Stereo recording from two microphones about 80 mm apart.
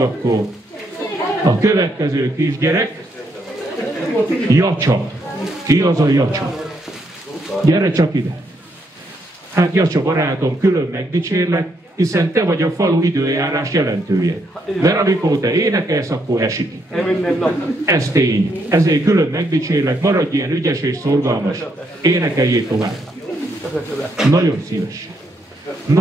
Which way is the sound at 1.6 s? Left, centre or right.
Right.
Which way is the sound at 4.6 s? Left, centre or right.
Right.